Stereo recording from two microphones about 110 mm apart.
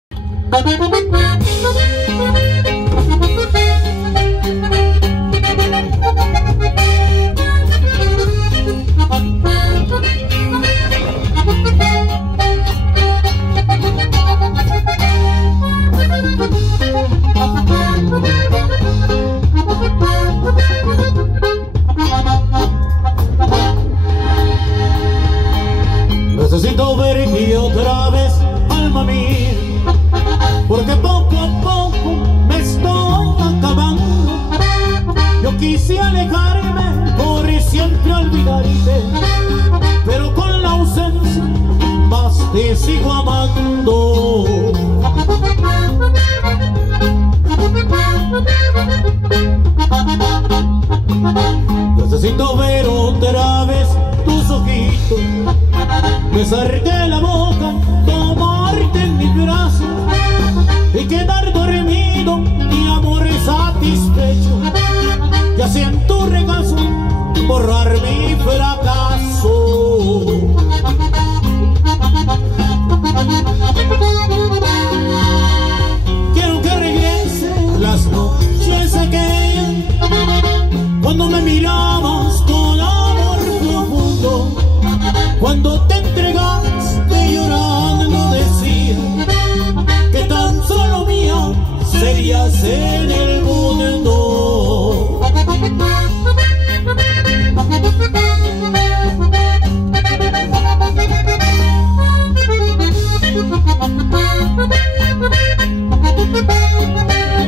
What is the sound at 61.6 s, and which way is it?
Music, 30° right (ahead or behind).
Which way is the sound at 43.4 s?
35° right (ahead or behind).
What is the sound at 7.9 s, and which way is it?
Music, 45° right (ahead or behind).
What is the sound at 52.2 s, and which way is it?
Music, 30° right (ahead or behind).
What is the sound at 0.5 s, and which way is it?
Music, 45° right (ahead or behind).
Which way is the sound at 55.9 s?
25° right (ahead or behind).